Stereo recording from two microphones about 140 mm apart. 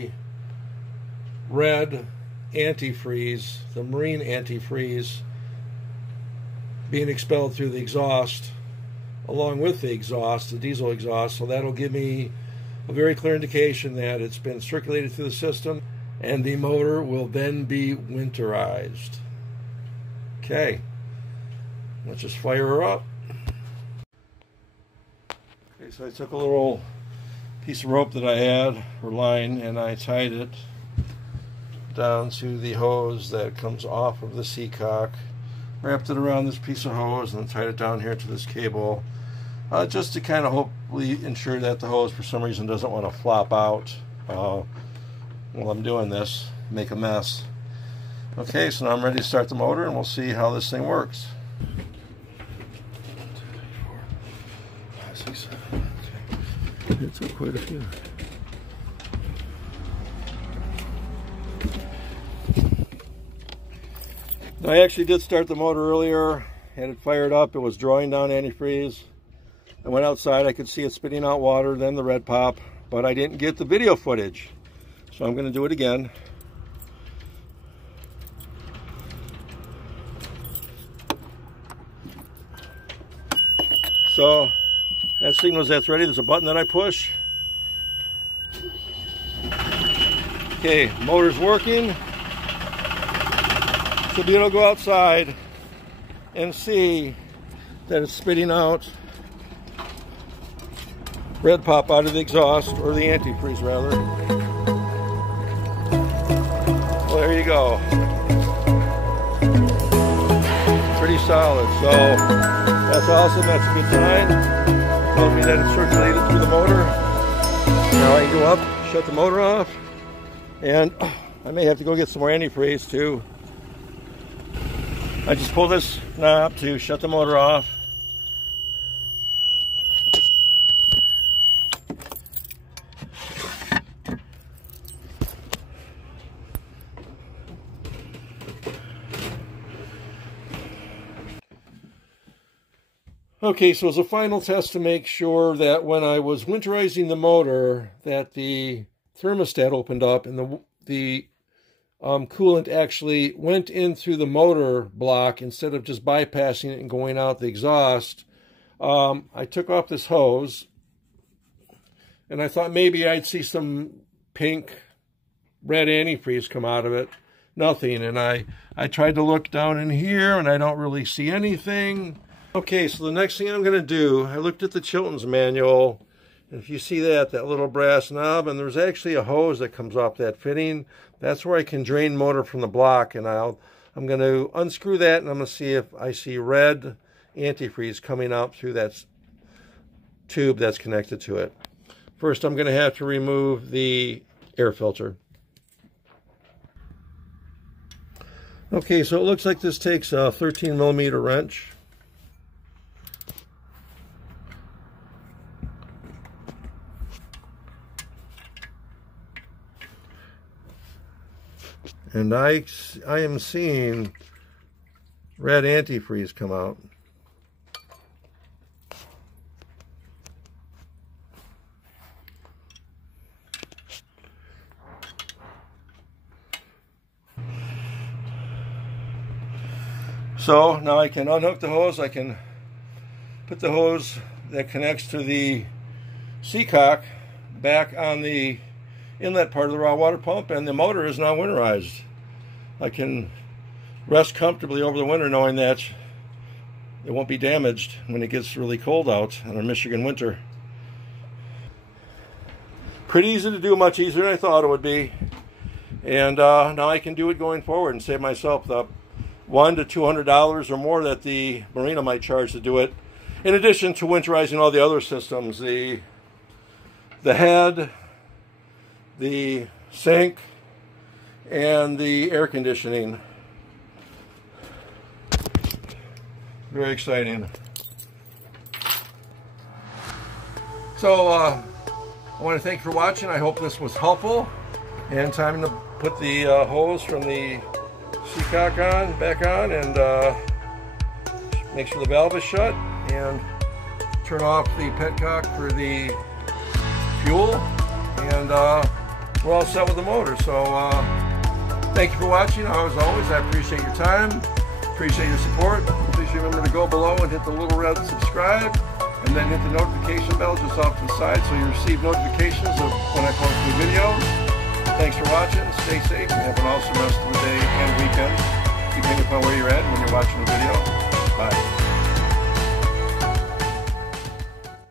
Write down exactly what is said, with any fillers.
red antifreeze, the marine antifreeze, being expelled through the exhaust along with the exhaust, the diesel exhaust. So that'll give me a very clear indication that it's been circulated through the system, and the motor will then be winterized. Okay, let's just fire her up. Okay, so I took a little piece of rope that I had, or line, and I tied it down to the hose that comes off of the seacock, wrapped it around this piece of hose, and then tied it down here to this cable, uh, just to kind of hopefully ensure that the hose for some reason doesn't want to flop out uh, while I'm doing this, make a mess. Okay, so now I'm ready to start the motor, and we'll see how this thing works. It took quite a few. I actually did start the motor earlier, had it fired up, it was drawing down antifreeze. I went outside, I could see it spitting out water, then the red pop, but I didn't get the video footage. So I'm going to do it again. So that signals that's ready. There's a button that I push. Okay, motor's working. So be able to go outside and see that it's spitting out red pop out of the exhaust, or the antifreeze rather. Well, there you go. Pretty solid. So that's awesome. That's a good sign. Tells me that it's circulated through the motor. Now I can go up, shut the motor off, and I may have to go get some more antifreeze too. I just pull this knob to shut the motor off. Okay, so as a final test to make sure that when I was winterizing the motor that the thermostat opened up and the, the um, coolant actually went in through the motor block instead of just bypassing it and going out the exhaust, um, I took off this hose and I thought maybe I'd see some pink red antifreeze come out of it. Nothing. And I, I tried to look down in here, and I don't really see anything. Okay, so the next thing I'm going to do, I looked at the Chilton's manual, and if you see that, that little brass knob, and there's actually a hose that comes off that fitting. That's where I can drain motor from the block, and I'll, I'm going to unscrew that, and I'm going to see if I see red antifreeze coming out through that tube that's connected to it. First, I'm going to have to remove the air filter. Okay, so it looks like this takes a thirteen millimeter wrench. And I, I am seeing red antifreeze come out. So now I can unhook the hose. I can put the hose that connects to the seacock back on the inlet part of the raw water pump, and the motor is now winterized. I can rest comfortably over the winter knowing that it won't be damaged when it gets really cold out in our Michigan winter. Pretty easy to do, much easier than I thought it would be. And uh, now I can do it going forward and save myself the one to two hundred dollars or more that the marina might charge to do it. In addition to winterizing all the other systems, the the head, the sink, and the air conditioning. Very exciting. So uh, I want to thank you for watching. I hope this was helpful. And time to put the uh, hose from the seacock on, back on, and uh, make sure the valve is shut, and turn off the petcock for the fuel, and uh, we're all set with the motor. So uh, thank you for watching. As always, I appreciate your time, appreciate your support. Please remember to go below and hit the little red subscribe, and then hit the notification bell just off to the side so you receive notifications of when I post new videos. Thanks for watching. Stay safe and have an awesome rest of the day and weekend, depending upon where you're at when you're watching the video. Bye.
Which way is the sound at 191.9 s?
5° left (ahead or behind).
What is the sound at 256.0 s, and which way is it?
Speech, 45° left (ahead or behind).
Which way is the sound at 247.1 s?
40° left (ahead or behind).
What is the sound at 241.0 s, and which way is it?
Speech, 50° left (ahead or behind).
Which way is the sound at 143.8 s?
30° left (ahead or behind).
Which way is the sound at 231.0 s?
35° left (ahead or behind).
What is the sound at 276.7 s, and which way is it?
Speech, 5° left (ahead or behind).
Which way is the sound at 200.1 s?
15° left (ahead or behind).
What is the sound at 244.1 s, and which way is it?
Speech, 45° left (ahead or behind).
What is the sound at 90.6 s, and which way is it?
Speech, 5° left (ahead or behind).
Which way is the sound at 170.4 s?
10° right (ahead or behind).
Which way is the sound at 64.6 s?
15° left (ahead or behind).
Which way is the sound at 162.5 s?
20° left (ahead or behind).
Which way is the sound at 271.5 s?
30° left (ahead or behind).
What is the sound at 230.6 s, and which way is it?
Speech, 20° left (ahead or behind).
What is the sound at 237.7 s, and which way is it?
Speech, 10° left (ahead or behind).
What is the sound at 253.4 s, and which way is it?
Speech, 35° left (ahead or behind).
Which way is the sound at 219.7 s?
5° right (ahead or behind).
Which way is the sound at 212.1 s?
15° left (ahead or behind).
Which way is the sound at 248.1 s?
50° left (ahead or behind).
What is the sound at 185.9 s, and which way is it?
Speech, 5° right (ahead or behind).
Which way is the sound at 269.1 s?
50° left (ahead or behind).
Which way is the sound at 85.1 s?
Centre (ahead or behind).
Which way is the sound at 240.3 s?
25° left (ahead or behind).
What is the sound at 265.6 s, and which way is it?
Speech, 35° left (ahead or behind).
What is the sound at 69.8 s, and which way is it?
Speech, 15° left (ahead or behind).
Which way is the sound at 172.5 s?
5° left (ahead or behind).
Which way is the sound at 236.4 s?
30° left (ahead or behind).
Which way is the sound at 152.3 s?
35° left (ahead or behind).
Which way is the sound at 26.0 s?
5° left (ahead or behind).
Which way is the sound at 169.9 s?
15° left (ahead or behind).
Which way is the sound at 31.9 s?
5° right (ahead or behind).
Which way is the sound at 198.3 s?
20° left (ahead or behind).